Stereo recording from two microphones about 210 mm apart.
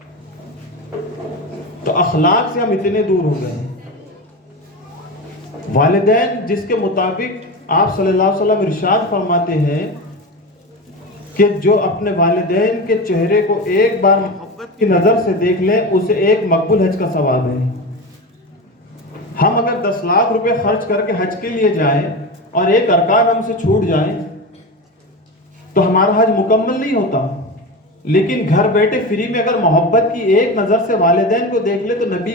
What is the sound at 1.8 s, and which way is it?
A man's voice, 40° left (ahead or behind).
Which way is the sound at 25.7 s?
45° left (ahead or behind).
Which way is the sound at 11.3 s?
40° left (ahead or behind).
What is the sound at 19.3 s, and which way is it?
A man's voice, 45° left (ahead or behind).